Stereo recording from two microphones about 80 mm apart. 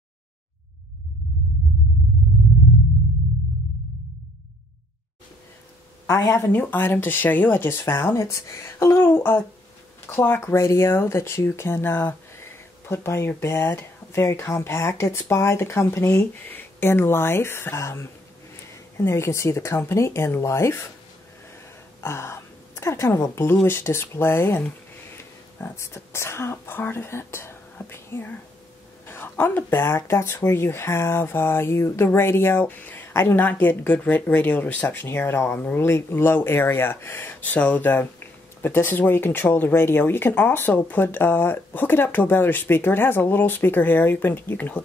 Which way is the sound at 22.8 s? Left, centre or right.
Left.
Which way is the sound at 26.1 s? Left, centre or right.
Left.